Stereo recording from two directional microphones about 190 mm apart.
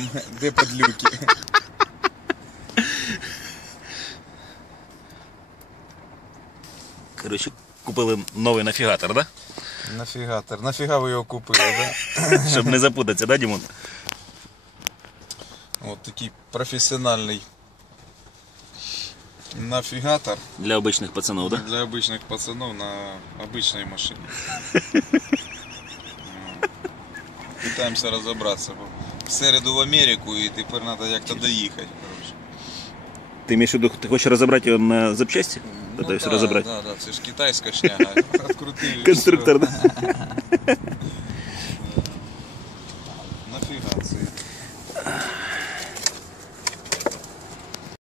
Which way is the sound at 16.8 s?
15° left (ahead or behind).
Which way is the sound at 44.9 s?
5° right (ahead or behind).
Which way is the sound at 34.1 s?
20° right (ahead or behind).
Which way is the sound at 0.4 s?
Centre (ahead or behind).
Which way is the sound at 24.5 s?
5° right (ahead or behind).